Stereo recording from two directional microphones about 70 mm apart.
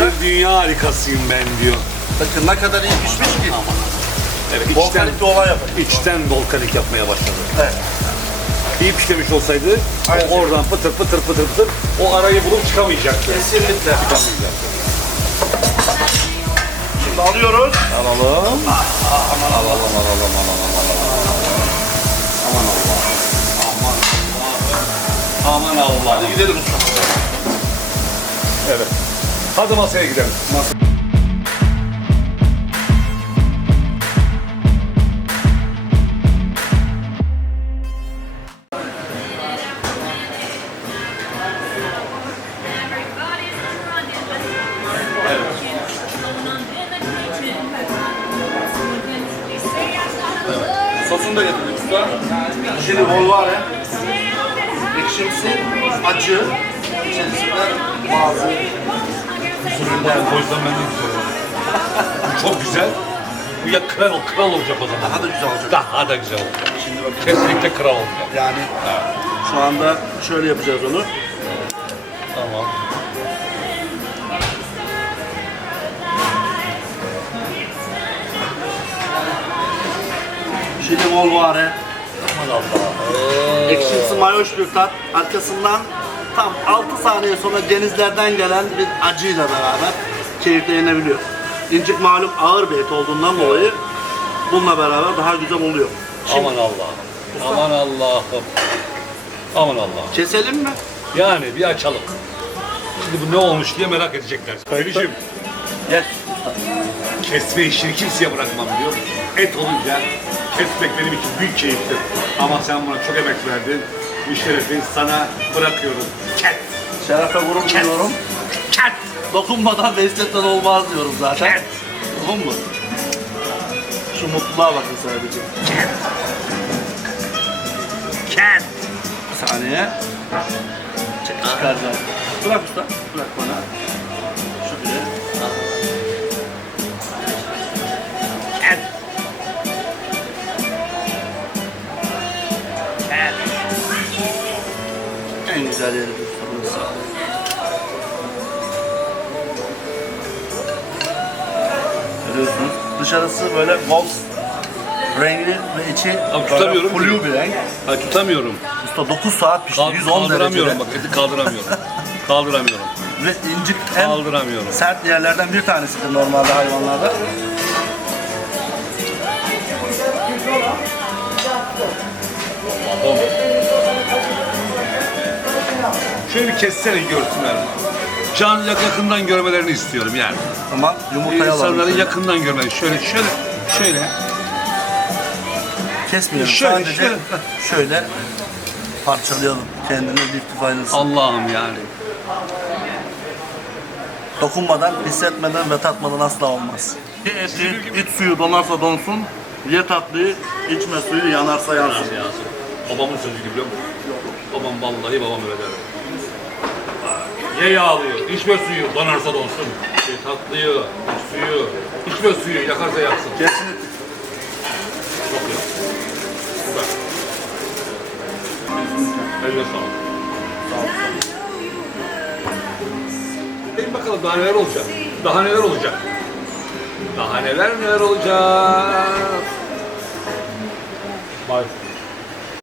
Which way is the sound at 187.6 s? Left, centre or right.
Right.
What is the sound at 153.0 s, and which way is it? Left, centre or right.
Speech, right.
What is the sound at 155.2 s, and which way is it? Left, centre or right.
A man's voice, right.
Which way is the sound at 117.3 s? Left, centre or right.
Centre.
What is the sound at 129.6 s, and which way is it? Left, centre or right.
Speech, right.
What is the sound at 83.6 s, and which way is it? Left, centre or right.
A man's voice, right.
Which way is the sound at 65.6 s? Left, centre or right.
Centre.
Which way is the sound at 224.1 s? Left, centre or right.
Centre.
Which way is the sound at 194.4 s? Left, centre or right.
Right.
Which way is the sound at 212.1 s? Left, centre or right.
Centre.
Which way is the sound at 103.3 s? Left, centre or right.
Centre.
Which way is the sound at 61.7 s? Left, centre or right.
Centre.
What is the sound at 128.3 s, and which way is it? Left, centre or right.
Speech, centre.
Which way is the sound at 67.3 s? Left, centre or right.
Centre.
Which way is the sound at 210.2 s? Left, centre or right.
Centre.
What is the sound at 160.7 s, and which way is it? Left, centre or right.
A man's voice, centre.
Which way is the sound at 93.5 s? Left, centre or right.
Right.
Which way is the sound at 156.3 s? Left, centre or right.
Centre.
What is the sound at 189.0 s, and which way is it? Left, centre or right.
A man's voice, right.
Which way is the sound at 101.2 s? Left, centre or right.
Centre.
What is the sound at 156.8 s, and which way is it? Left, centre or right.
Speech, right.